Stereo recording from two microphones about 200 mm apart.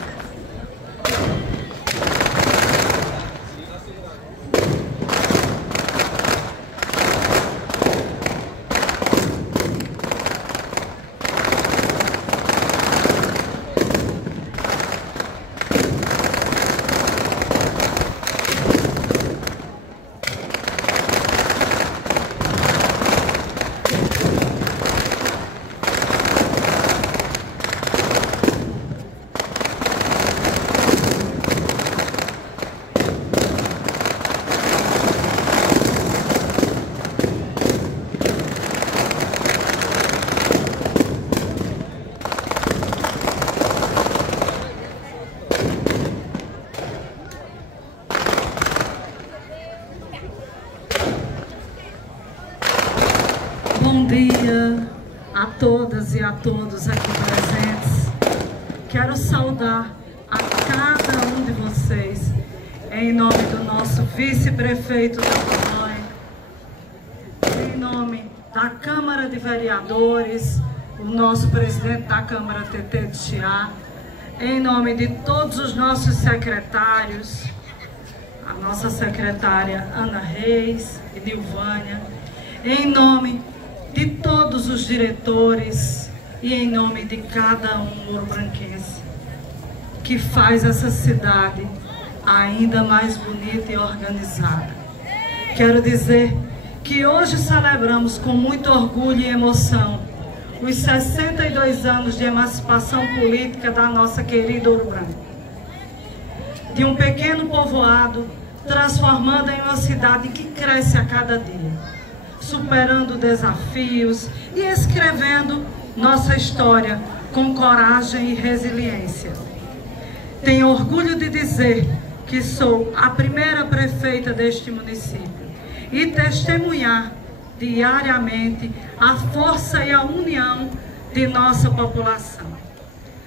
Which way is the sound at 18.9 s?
50° right (ahead or behind).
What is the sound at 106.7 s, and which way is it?
Speech, 55° left (ahead or behind).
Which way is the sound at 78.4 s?
55° left (ahead or behind).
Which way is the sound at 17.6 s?
50° right (ahead or behind).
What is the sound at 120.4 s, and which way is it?
A woman's voice, 55° left (ahead or behind).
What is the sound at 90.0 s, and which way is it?
Speech, 55° left (ahead or behind).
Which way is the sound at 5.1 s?
50° right (ahead or behind).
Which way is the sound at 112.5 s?
55° left (ahead or behind).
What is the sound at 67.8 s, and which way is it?
A man's voice, 60° left (ahead or behind).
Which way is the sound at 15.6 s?
50° right (ahead or behind).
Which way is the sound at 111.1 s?
55° left (ahead or behind).